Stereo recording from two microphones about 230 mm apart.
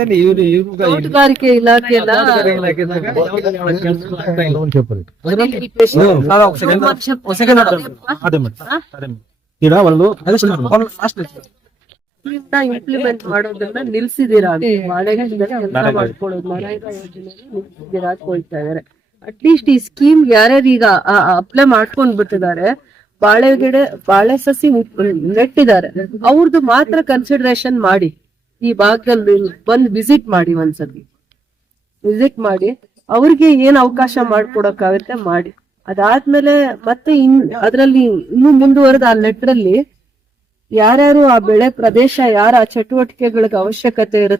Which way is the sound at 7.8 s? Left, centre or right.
Centre.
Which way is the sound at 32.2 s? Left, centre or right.
Centre.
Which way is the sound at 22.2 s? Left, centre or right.
Centre.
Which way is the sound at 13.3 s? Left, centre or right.
Centre.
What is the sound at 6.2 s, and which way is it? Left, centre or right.
Speech, centre.